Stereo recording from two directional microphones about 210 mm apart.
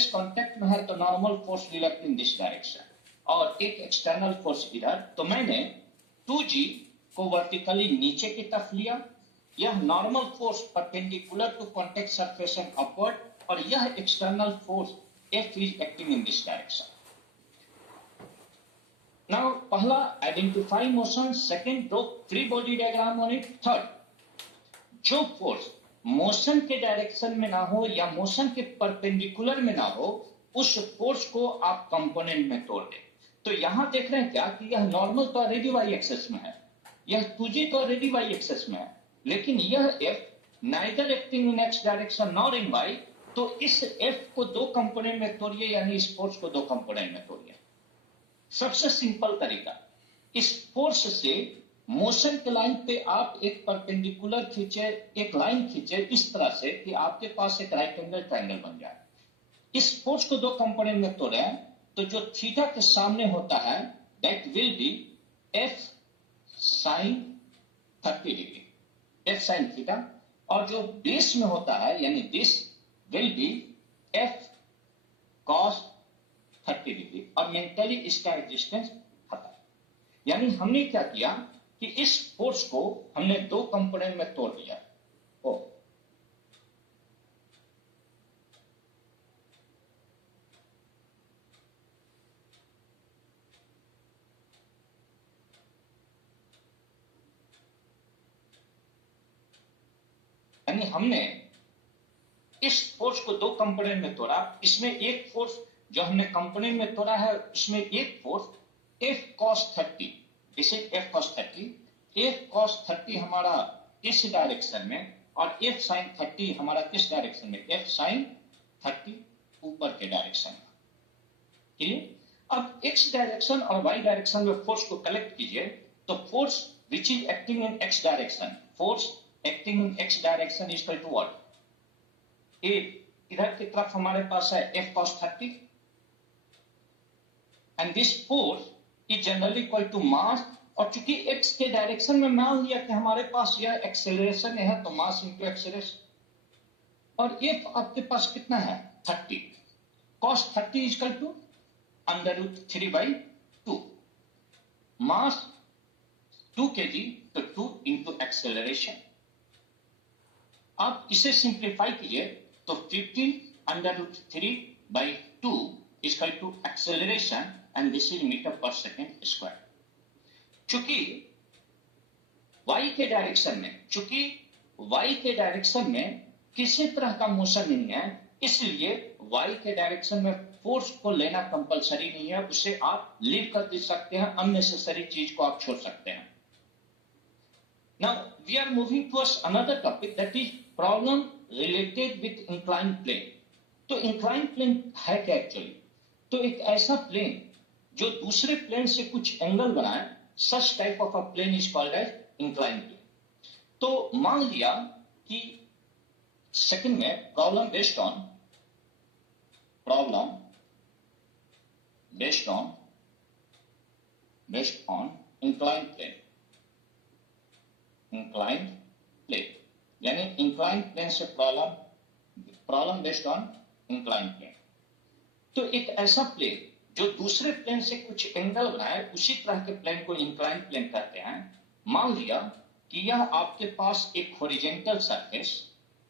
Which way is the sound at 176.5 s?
30° left (ahead or behind).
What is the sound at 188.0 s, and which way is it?
Speech, 30° left (ahead or behind).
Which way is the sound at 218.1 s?
30° left (ahead or behind).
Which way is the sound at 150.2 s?
30° left (ahead or behind).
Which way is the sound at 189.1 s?
30° left (ahead or behind).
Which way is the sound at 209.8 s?
30° left (ahead or behind).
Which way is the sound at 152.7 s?
30° left (ahead or behind).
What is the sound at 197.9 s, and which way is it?
Speech, 30° left (ahead or behind).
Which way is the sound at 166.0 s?
30° left (ahead or behind).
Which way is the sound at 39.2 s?
30° left (ahead or behind).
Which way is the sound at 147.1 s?
30° left (ahead or behind).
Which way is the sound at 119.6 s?
30° left (ahead or behind).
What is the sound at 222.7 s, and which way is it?
Speech, 30° left (ahead or behind).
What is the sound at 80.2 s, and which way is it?
Speech, 30° left (ahead or behind).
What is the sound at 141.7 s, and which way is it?
Speech, 30° left (ahead or behind).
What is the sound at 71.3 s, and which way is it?
Speech, 30° left (ahead or behind).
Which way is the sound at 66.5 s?
30° left (ahead or behind).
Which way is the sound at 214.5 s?
30° left (ahead or behind).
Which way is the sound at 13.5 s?
30° left (ahead or behind).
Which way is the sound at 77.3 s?
30° left (ahead or behind).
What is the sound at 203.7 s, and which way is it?
Speech, 30° left (ahead or behind).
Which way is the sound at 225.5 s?
30° left (ahead or behind).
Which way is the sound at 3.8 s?
30° left (ahead or behind).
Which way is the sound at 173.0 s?
30° left (ahead or behind).